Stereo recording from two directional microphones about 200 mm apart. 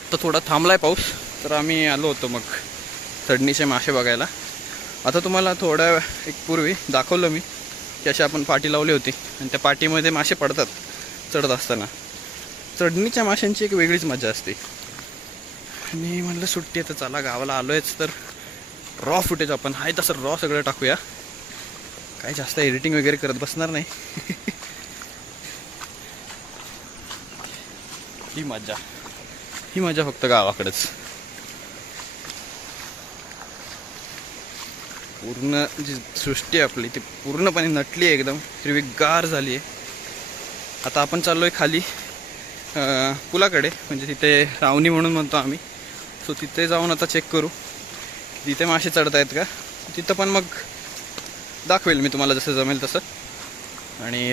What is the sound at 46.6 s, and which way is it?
Speech, 10° left (ahead or behind).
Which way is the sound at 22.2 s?
15° left (ahead or behind).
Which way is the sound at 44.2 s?
15° right (ahead or behind).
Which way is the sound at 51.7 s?
15° left (ahead or behind).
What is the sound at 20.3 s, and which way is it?
Speech, 10° left (ahead or behind).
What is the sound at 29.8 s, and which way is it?
Speech, 5° left (ahead or behind).